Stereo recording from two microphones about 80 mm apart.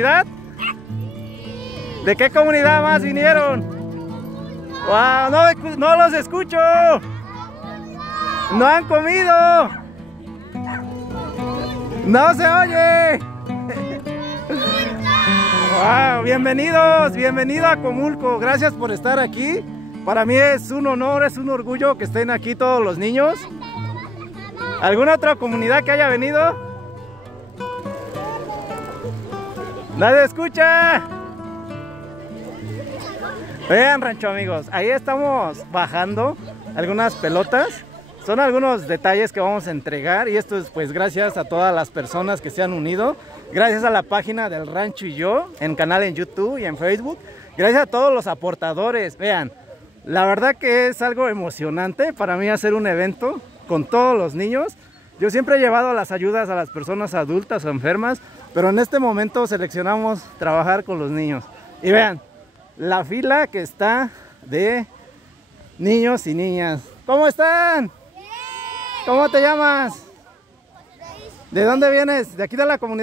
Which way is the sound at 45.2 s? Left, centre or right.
Right.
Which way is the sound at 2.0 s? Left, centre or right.
Right.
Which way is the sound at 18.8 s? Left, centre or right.
Right.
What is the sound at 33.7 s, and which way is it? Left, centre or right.
Speech, right.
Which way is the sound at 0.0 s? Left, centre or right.
Right.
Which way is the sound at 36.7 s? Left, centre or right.
Right.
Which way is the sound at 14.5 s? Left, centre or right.
Right.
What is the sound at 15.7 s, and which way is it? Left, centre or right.
Speech, right.